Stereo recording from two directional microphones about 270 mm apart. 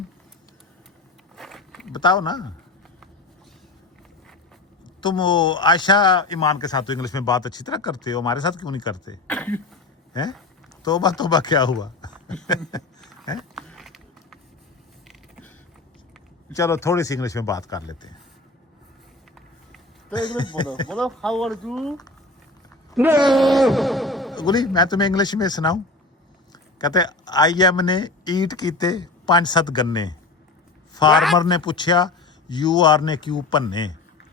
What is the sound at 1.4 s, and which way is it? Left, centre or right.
Biting, centre.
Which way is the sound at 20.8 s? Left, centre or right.
Centre.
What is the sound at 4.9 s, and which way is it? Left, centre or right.
Speech, centre.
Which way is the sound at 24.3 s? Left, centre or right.
Centre.